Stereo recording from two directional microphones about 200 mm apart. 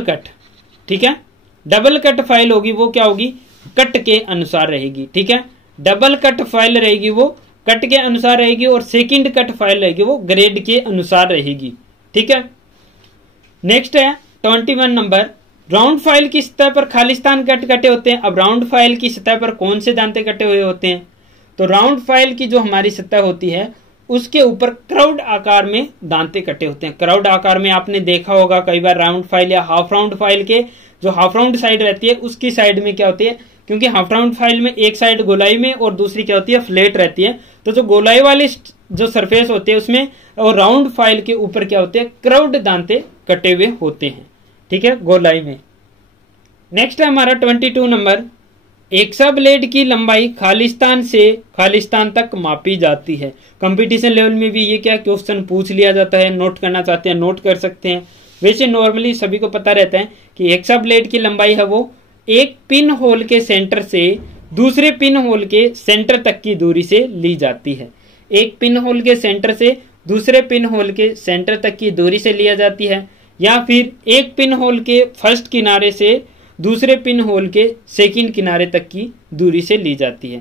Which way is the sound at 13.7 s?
35° right (ahead or behind).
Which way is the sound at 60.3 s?
35° right (ahead or behind).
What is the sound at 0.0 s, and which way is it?
Speech, 35° right (ahead or behind).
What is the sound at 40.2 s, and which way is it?
Speech, 35° right (ahead or behind).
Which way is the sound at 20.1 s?
35° right (ahead or behind).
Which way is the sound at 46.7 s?
35° right (ahead or behind).